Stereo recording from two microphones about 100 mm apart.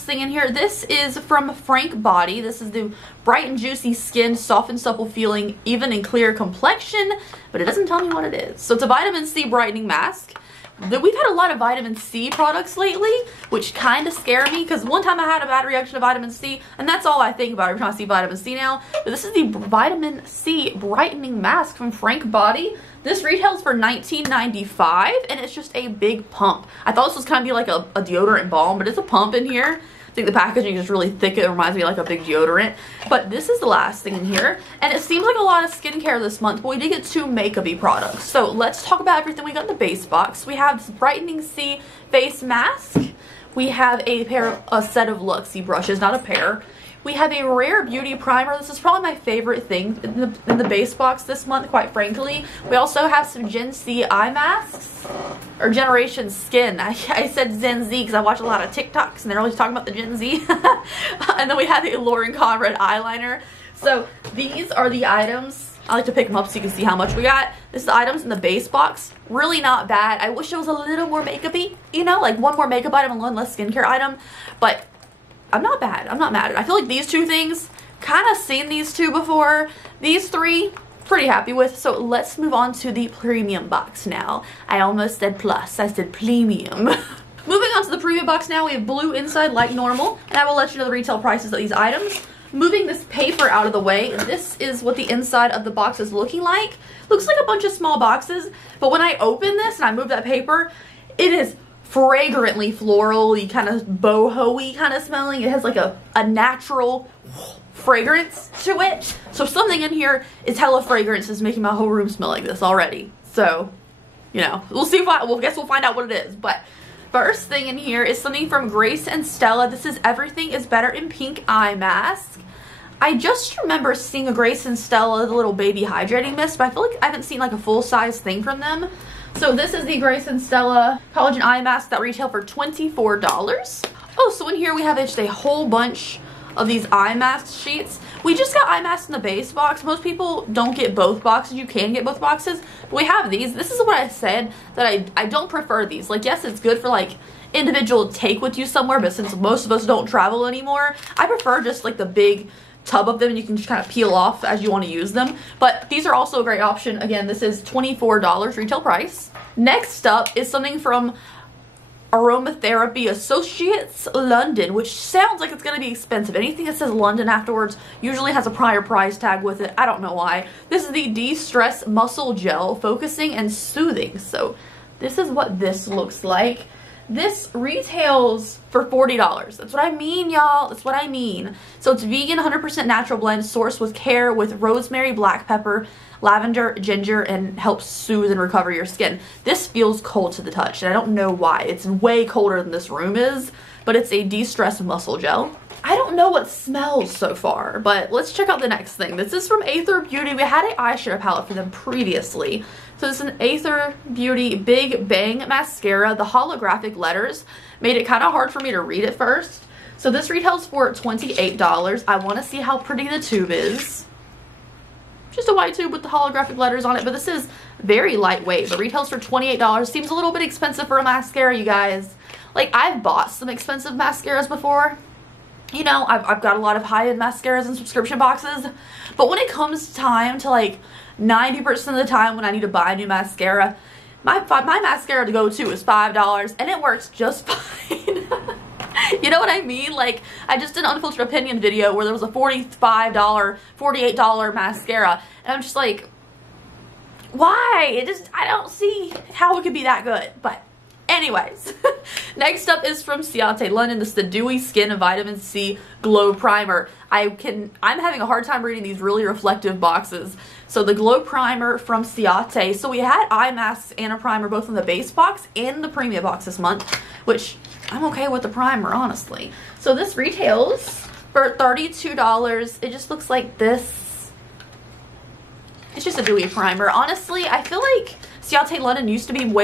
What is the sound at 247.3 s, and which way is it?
Speech, centre (ahead or behind).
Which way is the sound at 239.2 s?
Centre (ahead or behind).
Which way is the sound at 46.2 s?
15° right (ahead or behind).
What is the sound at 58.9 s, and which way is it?
A woman's voice, 10° left (ahead or behind).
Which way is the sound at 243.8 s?
10° left (ahead or behind).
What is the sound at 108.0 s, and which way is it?
A woman's voice, 10° right (ahead or behind).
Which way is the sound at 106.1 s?
Centre (ahead or behind).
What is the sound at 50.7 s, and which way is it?
A woman's voice, 5° right (ahead or behind).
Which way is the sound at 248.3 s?
10° right (ahead or behind).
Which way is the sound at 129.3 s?
15° right (ahead or behind).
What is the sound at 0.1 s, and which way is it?
A woman's voice, centre (ahead or behind).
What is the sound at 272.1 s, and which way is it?
A woman's voice, centre (ahead or behind).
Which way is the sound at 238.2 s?
15° right (ahead or behind).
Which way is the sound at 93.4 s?
10° left (ahead or behind).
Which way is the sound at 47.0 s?
10° right (ahead or behind).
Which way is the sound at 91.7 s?
15° left (ahead or behind).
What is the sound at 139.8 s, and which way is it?
A woman's voice, centre (ahead or behind).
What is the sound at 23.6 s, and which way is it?
A woman's voice, centre (ahead or behind).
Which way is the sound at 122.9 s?
5° right (ahead or behind).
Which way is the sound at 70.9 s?
15° right (ahead or behind).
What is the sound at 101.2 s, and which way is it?
A woman's voice, 15° left (ahead or behind).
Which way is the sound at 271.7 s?
10° left (ahead or behind).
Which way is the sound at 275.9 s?
5° right (ahead or behind).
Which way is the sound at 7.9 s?
10° right (ahead or behind).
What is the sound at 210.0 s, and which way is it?
A woman's voice, 10° right (ahead or behind).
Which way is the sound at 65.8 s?
Centre (ahead or behind).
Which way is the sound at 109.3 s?
Centre (ahead or behind).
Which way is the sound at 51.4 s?
15° right (ahead or behind).